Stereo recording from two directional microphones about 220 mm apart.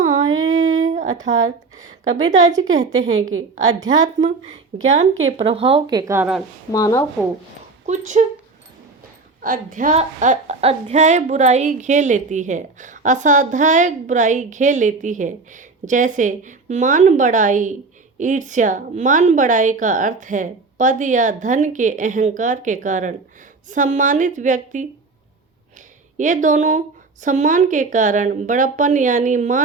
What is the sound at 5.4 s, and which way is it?
Speech, 25° right (ahead or behind).